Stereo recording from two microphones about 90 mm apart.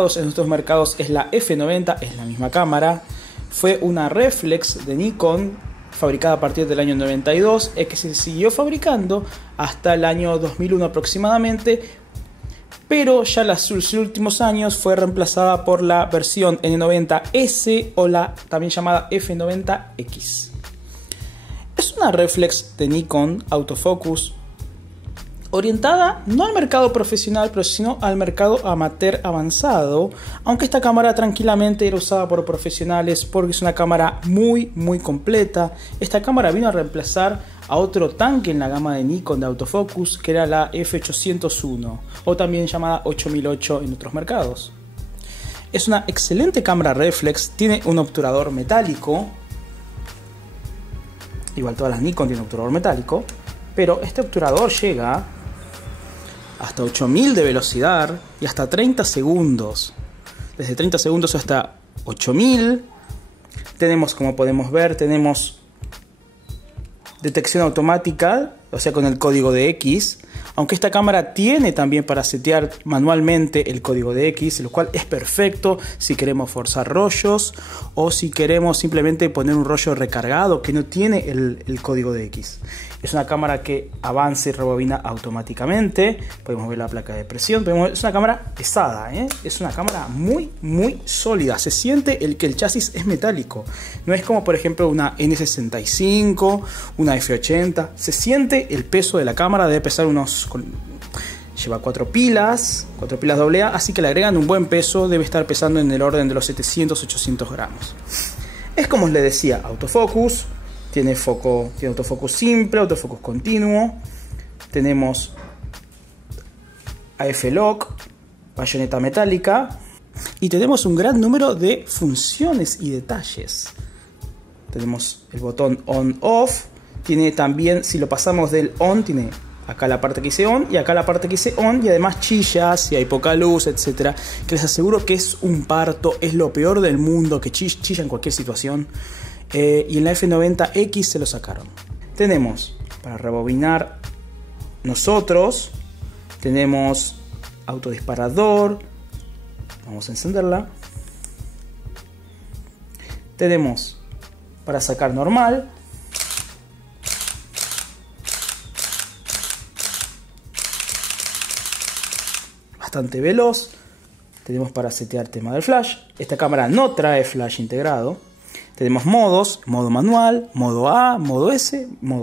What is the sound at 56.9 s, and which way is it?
Speech, 30° right (ahead or behind).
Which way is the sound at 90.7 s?
35° right (ahead or behind).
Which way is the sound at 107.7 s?
35° right (ahead or behind).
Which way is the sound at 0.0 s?
15° right (ahead or behind).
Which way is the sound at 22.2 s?
20° right (ahead or behind).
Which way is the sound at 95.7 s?
40° right (ahead or behind).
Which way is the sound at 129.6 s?
45° right (ahead or behind).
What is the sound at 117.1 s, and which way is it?
Speech, 30° right (ahead or behind).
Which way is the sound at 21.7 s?
20° right (ahead or behind).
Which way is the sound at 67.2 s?
35° right (ahead or behind).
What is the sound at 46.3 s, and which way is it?
Speech, 45° right (ahead or behind).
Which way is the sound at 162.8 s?
40° right (ahead or behind).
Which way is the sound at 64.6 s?
35° right (ahead or behind).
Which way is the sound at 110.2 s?
40° right (ahead or behind).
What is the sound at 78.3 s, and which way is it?
Speech, 45° right (ahead or behind).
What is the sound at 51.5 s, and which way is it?
Speech, 35° right (ahead or behind).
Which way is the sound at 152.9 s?
40° right (ahead or behind).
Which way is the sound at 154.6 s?
40° right (ahead or behind).